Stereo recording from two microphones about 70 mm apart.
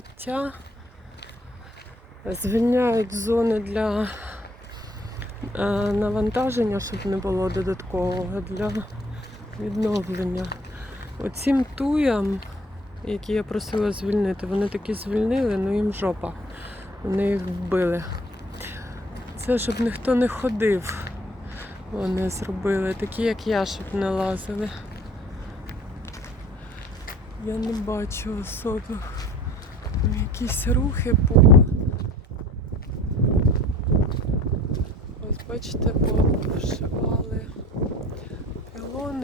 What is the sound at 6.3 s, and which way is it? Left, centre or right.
Speech, right.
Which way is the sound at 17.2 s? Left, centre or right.
Right.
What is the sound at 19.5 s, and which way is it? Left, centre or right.
Speech, right.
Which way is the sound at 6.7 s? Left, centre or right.
Right.